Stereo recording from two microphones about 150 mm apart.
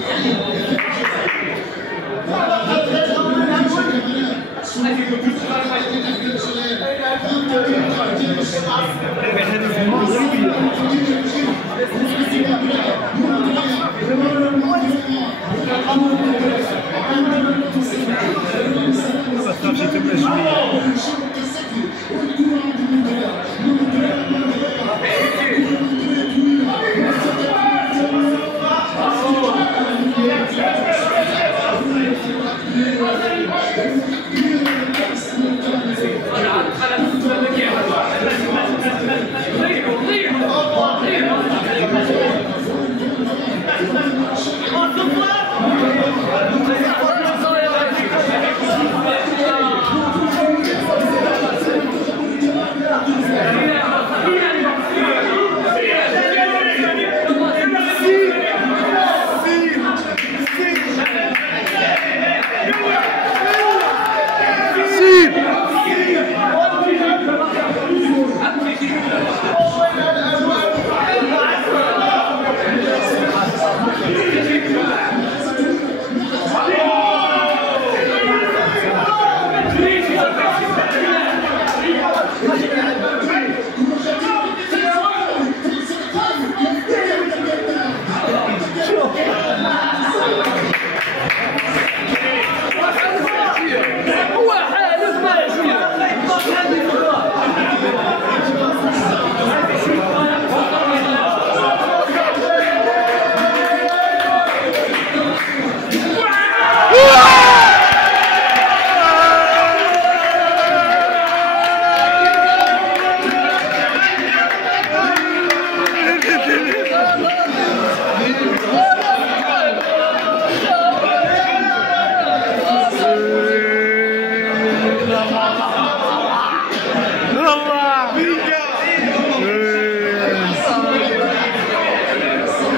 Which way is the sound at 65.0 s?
30° right (ahead or behind).